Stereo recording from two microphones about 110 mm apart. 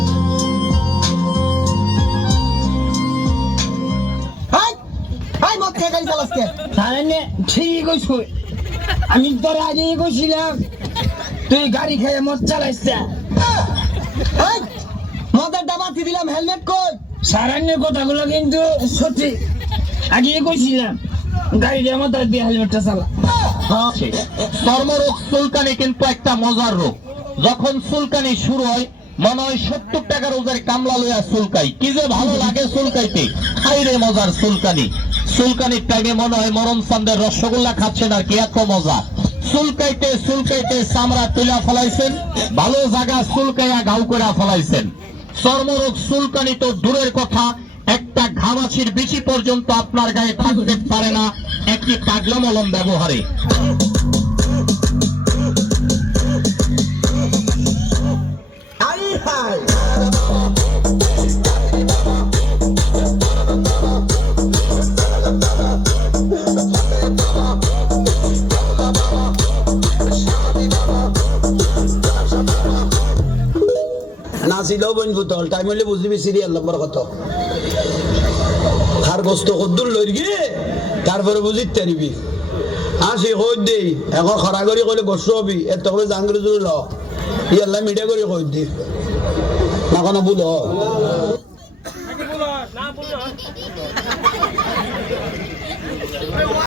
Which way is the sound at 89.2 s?
10° right (ahead or behind).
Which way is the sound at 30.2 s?
40° right (ahead or behind).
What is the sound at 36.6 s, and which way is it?
Speech, 50° right (ahead or behind).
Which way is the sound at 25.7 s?
35° right (ahead or behind).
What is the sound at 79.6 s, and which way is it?
A man's voice, centre (ahead or behind).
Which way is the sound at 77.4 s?
Centre (ahead or behind).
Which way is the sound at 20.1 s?
25° right (ahead or behind).